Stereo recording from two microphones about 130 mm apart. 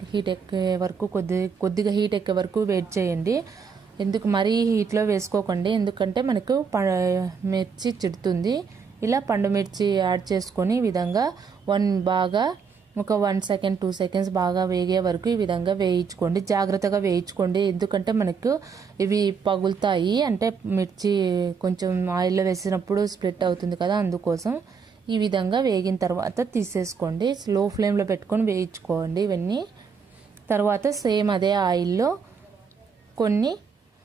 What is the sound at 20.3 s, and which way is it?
Speech, 20° right (ahead or behind).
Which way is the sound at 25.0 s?
35° right (ahead or behind).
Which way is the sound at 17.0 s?
25° right (ahead or behind).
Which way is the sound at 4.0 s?
35° right (ahead or behind).